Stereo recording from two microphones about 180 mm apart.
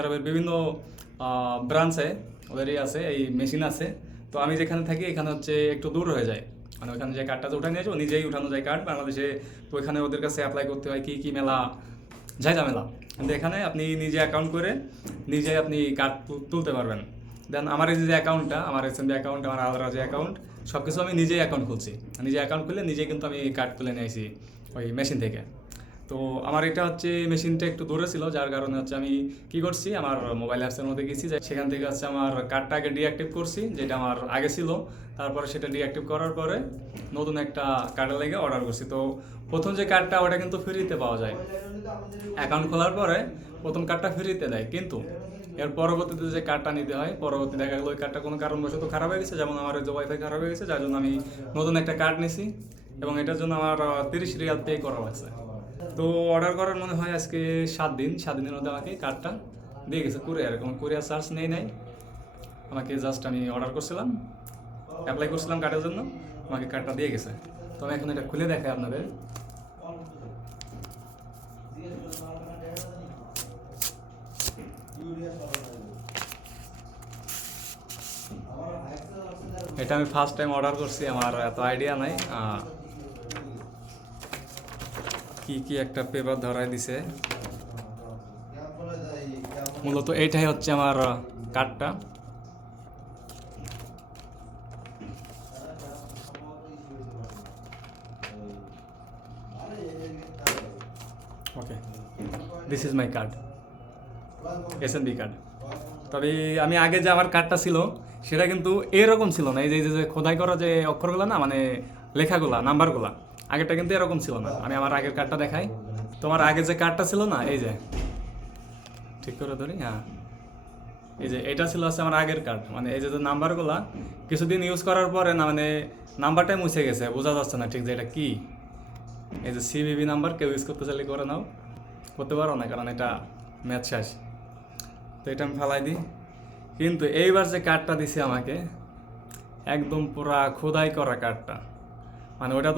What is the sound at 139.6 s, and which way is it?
Speech, 10° right (ahead or behind).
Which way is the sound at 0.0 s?
5° right (ahead or behind).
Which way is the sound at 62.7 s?
5° right (ahead or behind).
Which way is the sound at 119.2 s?
5° right (ahead or behind).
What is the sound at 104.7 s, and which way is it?
Speech, 10° right (ahead or behind).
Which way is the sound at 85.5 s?
Centre (ahead or behind).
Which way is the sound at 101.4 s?
10° right (ahead or behind).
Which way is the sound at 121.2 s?
5° right (ahead or behind).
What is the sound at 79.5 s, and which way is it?
A man's voice, centre (ahead or behind).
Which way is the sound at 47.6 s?
5° right (ahead or behind).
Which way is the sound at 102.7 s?
10° right (ahead or behind).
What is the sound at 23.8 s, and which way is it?
Speech, centre (ahead or behind).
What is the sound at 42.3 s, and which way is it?
Speech, 5° right (ahead or behind).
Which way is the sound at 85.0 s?
20° right (ahead or behind).